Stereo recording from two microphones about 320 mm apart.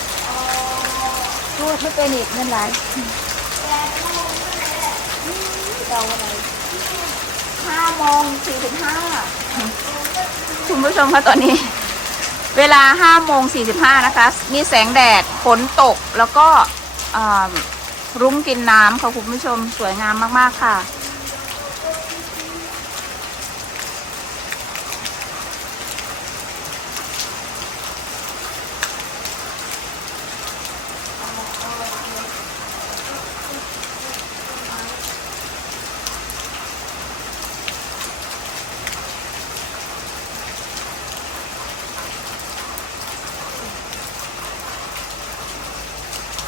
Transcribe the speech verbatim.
ดูไม่เป็นอีกเงินหลายเดาอะไรห้าโมงสี่สิบห้าคุณผู้ชมคะตอนนี้เวลาห้าโมงสี่สิบห้านะคะมีแสงแดดฝนตกแล้วก็รุ้งกินน้ำค่ะคุณผู้ชมสวยงามมากๆค่ะ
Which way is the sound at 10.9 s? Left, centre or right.
Centre.